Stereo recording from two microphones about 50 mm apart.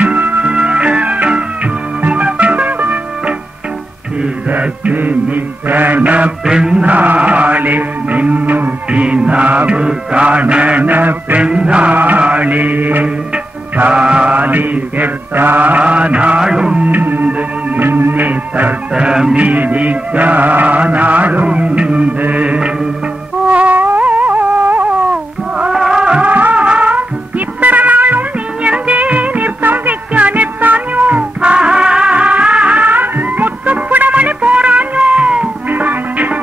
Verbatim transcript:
നിൽക്കണ പെണ്ണാളെ നിന്നു കിനാവ് കാണണ പെണ്ണാളെ താലി കെട്ടാനാളുണ്ട് നിന്നെ തട്ടമിടിക്കാനാളുണ്ട്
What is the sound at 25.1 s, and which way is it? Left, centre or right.
Cat, right.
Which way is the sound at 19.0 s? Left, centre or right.
Centre.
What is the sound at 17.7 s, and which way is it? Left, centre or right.
Music, right.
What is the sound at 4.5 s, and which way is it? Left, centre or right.
Music, right.